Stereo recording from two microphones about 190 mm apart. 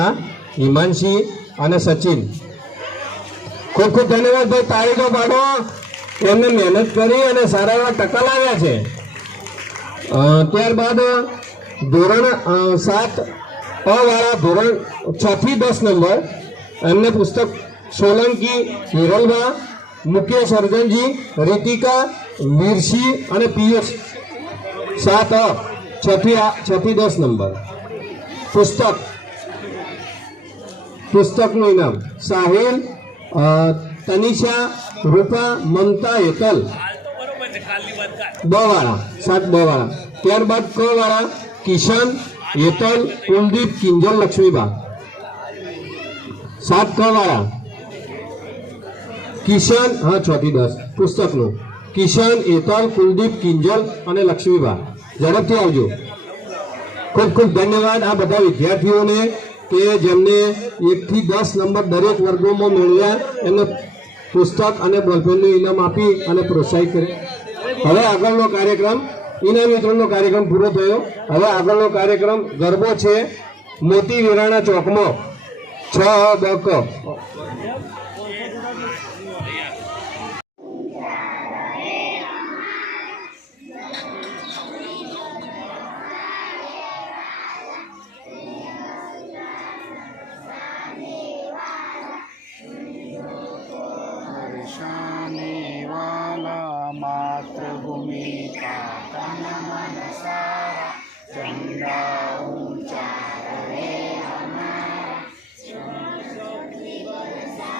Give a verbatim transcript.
હિમાંશી અને સચિન. ખૂબ ખૂબ ધન્યવાદ ભાઈ. તારીખો પાડો. એમને મહેનત કરી અને સારા એવા ટકા લાવ્યા છે. ત્યારબાદ ધોરણ સાત અ વાળા ધોરણ છ થી દસ નંબર એમને પુસ્તક સોલંકી હિરલભા, મુકેશ અર્જનજી, રીતિકા, વીરસિંહ અને પિયુષ સાત અ છ થી છ થી દસ નંબર પુસ્તક પુસ્તકનું ઇનામ સાહિલ, તનિષા, રૂપા, મમતા, હેતલ બ વાળા સાત બ વાળા. ત્યારબાદ ક વાળા કિશન, હેતલ, કુલદીપ, કિંજલ, લક્ષ્મીબા સાત ક વાળા કિશન હા છ થી દસ પુસ્તકનું કિશન, હેતલ, કુલદીપ, કિંજલ અને લક્ષ્મીબા. ઝડપથી આવજો. ખૂબ ખૂબ ધન્યવાદ આ બધા વિદ્યાર્થીઓને કે જેમને એક થી દસ નંબર દરેક વર્ગોમાં મેળવ્યા. એમને પુસ્તક અને બોલપેનનું ઇનામ આપી અને પ્રોત્સાહિત કરે. હવે આગળનો કાર્યક્રમ ઇનામ વિતરણનો કાર્યક્રમ પૂરો થયો. હવે આગળનો કાર્યક્રમ ગરબો છે મોતી વેરાણા ચોકમાં છ બ ક. मातृभूमि का तन मन सारा झंडा ऊंचा रहे हमारा.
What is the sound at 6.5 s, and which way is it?
A man's voice, 15° left (ahead or behind).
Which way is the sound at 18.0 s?
5° left (ahead or behind).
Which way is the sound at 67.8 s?
10° left (ahead or behind).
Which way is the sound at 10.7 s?
20° left (ahead or behind).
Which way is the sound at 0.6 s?
20° left (ahead or behind).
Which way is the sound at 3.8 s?
20° left (ahead or behind).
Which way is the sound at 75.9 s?
5° left (ahead or behind).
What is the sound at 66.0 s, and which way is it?
A man's voice, 15° left (ahead or behind).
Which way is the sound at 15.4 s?
10° left (ahead or behind).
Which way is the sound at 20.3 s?
20° left (ahead or behind).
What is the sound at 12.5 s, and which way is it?
A man's voice, 5° left (ahead or behind).